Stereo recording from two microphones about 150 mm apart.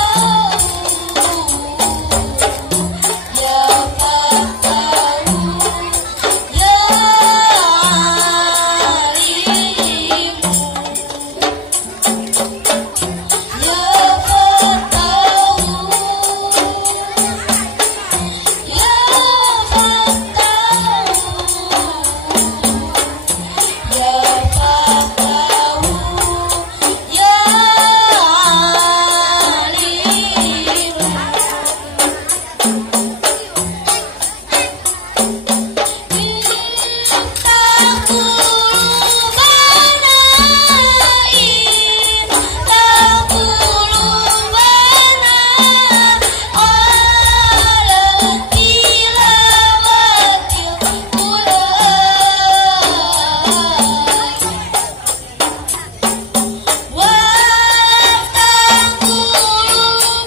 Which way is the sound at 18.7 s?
40° right (ahead or behind).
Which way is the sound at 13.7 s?
40° right (ahead or behind).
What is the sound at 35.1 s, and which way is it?
Music, 40° right (ahead or behind).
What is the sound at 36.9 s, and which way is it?
Music, 40° right (ahead or behind).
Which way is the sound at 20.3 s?
40° right (ahead or behind).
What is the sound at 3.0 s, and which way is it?
Music, 40° right (ahead or behind).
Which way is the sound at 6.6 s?
35° right (ahead or behind).